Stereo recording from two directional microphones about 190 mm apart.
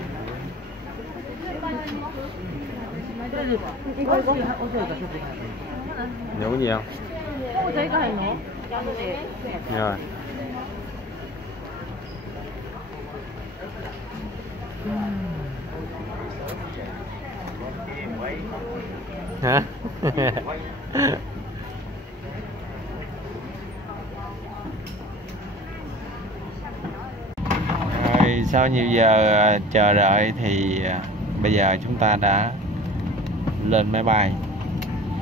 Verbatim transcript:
이거 이거 nhiều nhiều ô giấy cái nó rồi hả rồi sau nhiều giờ chờ đợi thì bây giờ chúng ta đã lên máy bay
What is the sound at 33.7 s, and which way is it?
Speech, 35° right (ahead or behind).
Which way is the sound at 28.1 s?
40° right (ahead or behind).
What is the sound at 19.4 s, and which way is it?
Speech, 15° right (ahead or behind).